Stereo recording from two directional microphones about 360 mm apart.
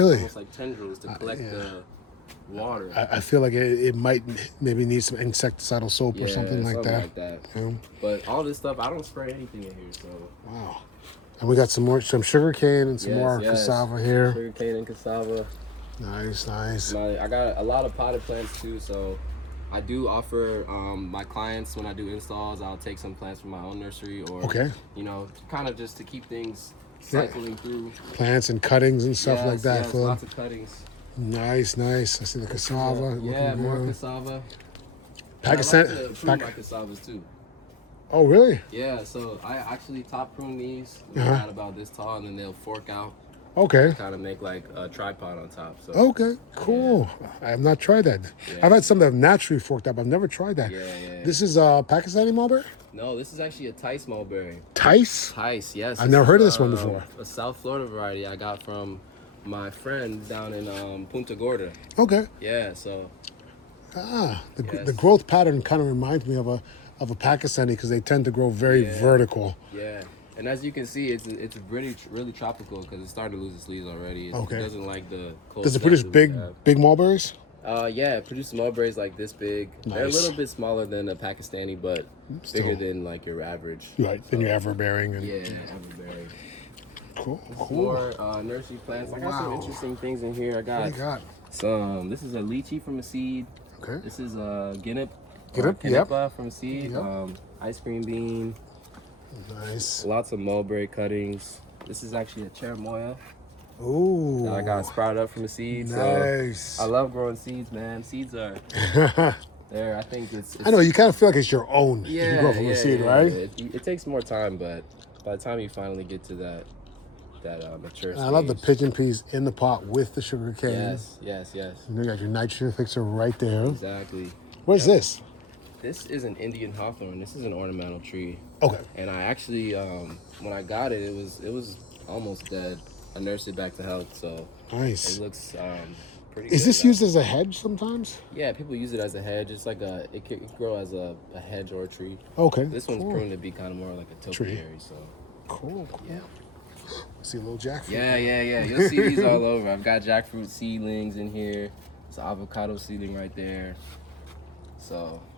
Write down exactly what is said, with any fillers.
really? Almost like tendrils to collect uh, yeah. the water. I, I feel like it, it might maybe need some insecticidal soap yeah, or something like something that. Like that. Yeah. But all this stuff, I don't spray anything in here. So wow. And we got some more, some sugar cane and some yes, more yes. cassava here. Sugar cane and cassava. Nice, nice. My, I got a lot of potted plants too, so I do offer um, my clients when I do installs, I'll take some plants from my own nursery or, okay. you know, kind of just to keep things cycling yeah. through. Plants and cuttings and stuff yes, like that. Yes, lots of cuttings. Nice, nice. I see the cassava. Yeah, yeah more good. cassava. Pakistan. I like to prune Pac- my cassavas too. Oh, really? Yeah, so I actually top prune these. They're uh-huh. about this tall, and then they'll fork out. Okay. Kind of make like a tripod on top. So. Okay, cool. Yeah. I have not tried that. Yeah. I've had some that have naturally forked up. I've never tried that. Yeah, yeah. This is uh, Pakistani mulberry? No, this is actually a Tice mulberry. Tice? Tice, yes. I've never heard of this um, one before. A South Florida variety I got from my friend down in um, Punta Gorda. Okay. Yeah, so. Ah, the, yes. the growth pattern kind of reminds me of a of a Pakistani because they tend to grow very yeah. vertical. Yeah. And as you can see, it's it's really really tropical because it's starting to lose its leaves already. It, okay. It doesn't like the cold. Does it produce big big mulberries? Uh, yeah, it produces mulberries like this big. Nice. They're a little bit smaller than a Pakistani, but Still. bigger than like your average. Right, so, than your everbearing. And, yeah, everbearing. Cool, cool. More uh, nursery plants. I got wow. some interesting things in here. I got, what do you got? some. This is a lychee from a seed. Okay. This is a guinep. Guinep, yep. from a seed. Yep. Um, ice cream bean. Nice. Lots of mulberry cuttings. This is actually a cherimoya. Ooh. That I got sprouted up from the seeds. Nice. So I love growing seeds, man. Seeds are there. I think it's, it's. I know you kind of feel like it's your own. Yeah. If you grow from yeah, a seed, yeah, right? Yeah. It, it takes more time, but by the time you finally get to that, that uh, mature stage. I love the pigeon peas in the pot with the sugar cane. Yes, yes, yes. And you got your nitrogen fixer right there. Exactly. What's yep. this? This is an Indian hawthorn. This is an ornamental tree. Okay. And I actually, um, when I got it, it was it was almost dead. I nursed it back to health, so nice. It looks um, pretty. Is good this used as a hedge sometimes? Yeah, people use it as a hedge. It's like a it can grow as a, a hedge or a tree. Okay. This one's cool. pruned to be kind of more like a topiary. So cool. Cool. Yeah. See a little jackfruit. Yeah, yeah, yeah. You'll see these all over. I've got jackfruit seedlings in here. It's an avocado seedling right there. So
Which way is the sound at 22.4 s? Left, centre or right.
Right.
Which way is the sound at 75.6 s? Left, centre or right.
Left.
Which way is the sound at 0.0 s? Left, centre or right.
Centre.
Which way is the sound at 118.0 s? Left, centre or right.
Centre.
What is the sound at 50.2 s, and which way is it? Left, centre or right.
Speech, left.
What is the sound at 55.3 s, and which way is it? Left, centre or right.
Speech, centre.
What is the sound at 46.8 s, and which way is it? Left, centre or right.
Speech, left.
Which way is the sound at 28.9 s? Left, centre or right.
Left.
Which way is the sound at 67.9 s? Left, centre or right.
Centre.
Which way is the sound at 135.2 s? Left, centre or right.
Centre.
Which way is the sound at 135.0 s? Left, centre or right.
Left.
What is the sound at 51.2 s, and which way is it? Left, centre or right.
Speech, left.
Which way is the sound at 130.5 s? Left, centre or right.
Centre.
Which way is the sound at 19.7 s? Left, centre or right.
Right.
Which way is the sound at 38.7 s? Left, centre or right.
Centre.